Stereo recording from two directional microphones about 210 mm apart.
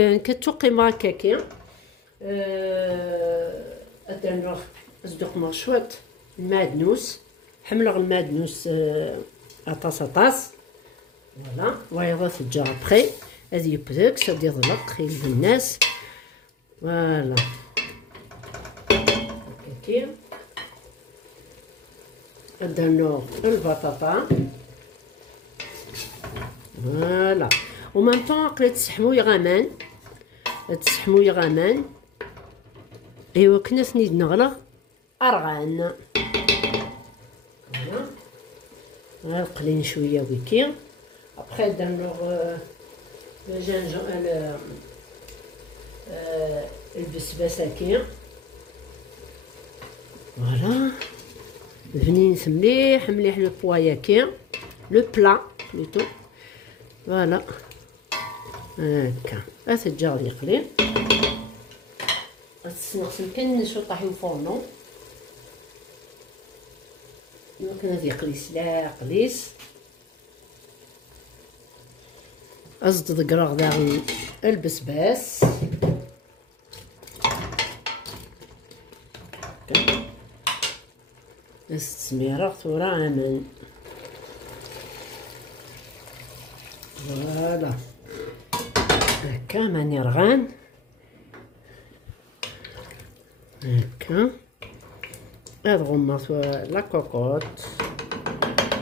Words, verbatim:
كتوقي مع كاكي أدرا نروح أصدق مرشوط المعدنوس حملغ المعدنوس أطاس أطاس فوالا ويضاف الجا بخي هذه يبداك هادي يضلق يلد الناس فوالا كاكي أدرا نروح البطاطا فوالا ومام طون قلت تسحمو يغامان تسحمو يغامان ايوا كنا ثنيد نغلق ارغان فوالا قليل شويه ويكي ابخي درنا الجنجر البسباساكي فوالا الفنينس مليح مليح لو بواياكي لو بلا بلوتو فوالا هكا الثجار يقلي غتسنغسل كان شو طاحي الفورنو يمكن هذا يقليس لا قليس أزدد قراغ داغ البسباس استسميرة ثورة عمل فوالا هكا ماني رغان هكا هاد غمرت لا كوكوط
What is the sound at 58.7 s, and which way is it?
Speech, 50° left (ahead or behind).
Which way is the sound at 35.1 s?
20° left (ahead or behind).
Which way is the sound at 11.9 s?
40° left (ahead or behind).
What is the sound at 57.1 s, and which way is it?
Speech, 60° left (ahead or behind).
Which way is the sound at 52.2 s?
50° left (ahead or behind).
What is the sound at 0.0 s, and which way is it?
Speech, 60° left (ahead or behind).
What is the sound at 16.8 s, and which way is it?
Speech, 55° left (ahead or behind).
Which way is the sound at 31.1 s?
55° left (ahead or behind).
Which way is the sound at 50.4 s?
35° left (ahead or behind).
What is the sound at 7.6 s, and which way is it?
Speech, 45° left (ahead or behind).